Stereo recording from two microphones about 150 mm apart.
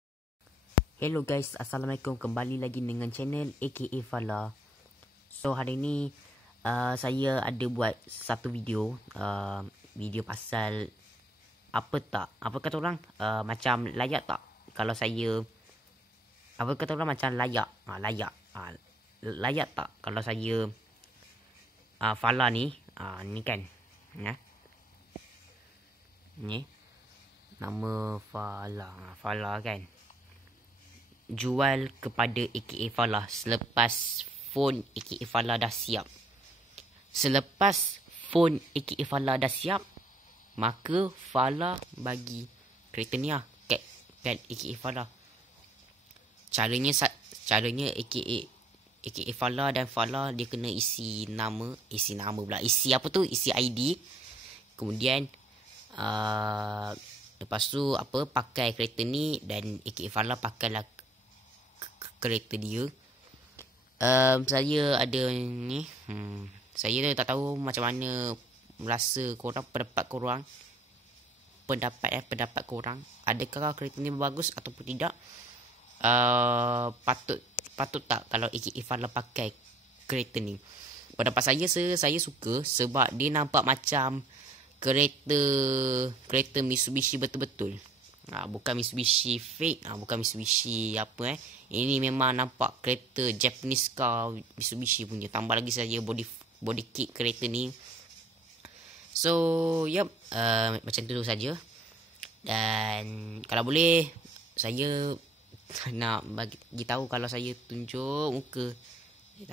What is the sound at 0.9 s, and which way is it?
Speech, 15° left (ahead or behind).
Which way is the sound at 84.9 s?
60° right (ahead or behind).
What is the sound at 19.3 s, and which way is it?
Speech, 30° right (ahead or behind).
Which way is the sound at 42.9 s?
50° right (ahead or behind).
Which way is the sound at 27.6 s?
15° right (ahead or behind).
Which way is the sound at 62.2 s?
10° right (ahead or behind).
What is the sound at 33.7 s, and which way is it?
Speech, centre (ahead or behind).